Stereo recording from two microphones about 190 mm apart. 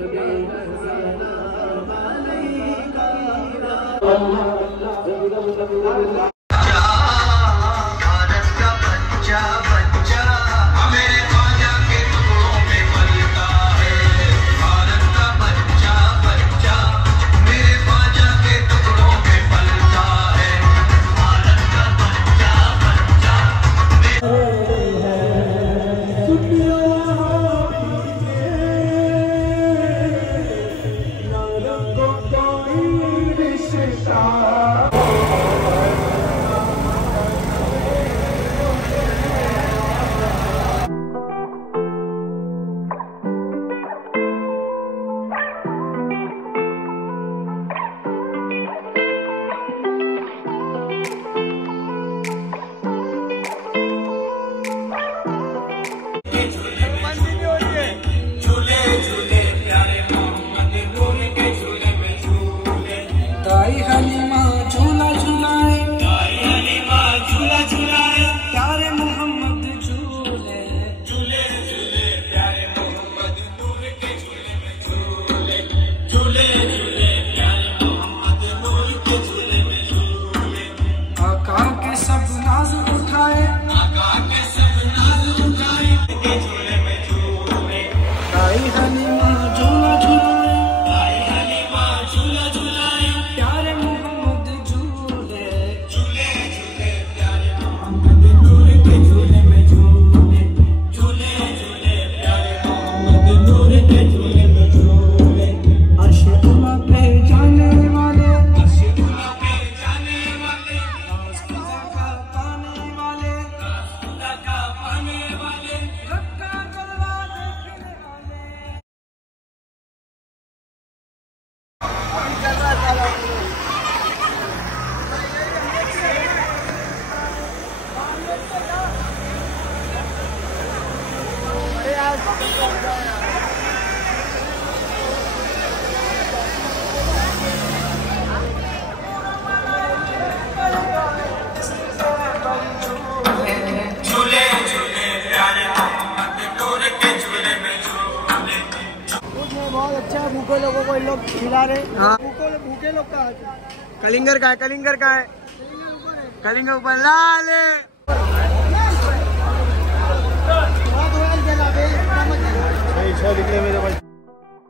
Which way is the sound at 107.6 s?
Centre (ahead or behind).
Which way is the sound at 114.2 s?
10° left (ahead or behind).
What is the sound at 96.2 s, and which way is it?
Music, centre (ahead or behind).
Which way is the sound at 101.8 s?
Centre (ahead or behind).